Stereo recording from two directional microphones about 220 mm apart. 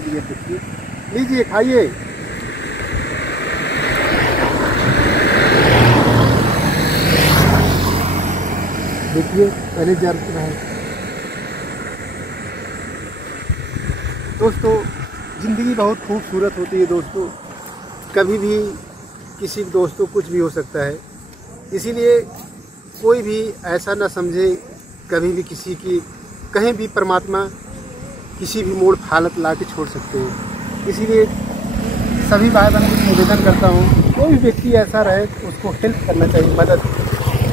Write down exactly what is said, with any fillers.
ये देखिए, लीजिए खाइए। देखिए पहले जार कितना है। दोस्तों ज़िंदगी बहुत खूबसूरत होती है दोस्तों, कभी भी किसी दोस्तों कुछ भी हो सकता है, इसीलिए कोई भी ऐसा ना समझे कभी भी किसी की, कहीं भी परमात्मा किसी भी मोड़ हालत ला के छोड़ सकते हैं। इसीलिए सभी भाई बहनों को निवेदन करता हूँ, कोई भी व्यक्ति ऐसा रहे उसको हेल्प करना चाहिए, मदद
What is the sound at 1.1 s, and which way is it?
Speech, 5° right (ahead or behind).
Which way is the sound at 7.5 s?
20° right (ahead or behind).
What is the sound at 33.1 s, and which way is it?
Speech, 20° right (ahead or behind).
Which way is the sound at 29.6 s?
25° right (ahead or behind).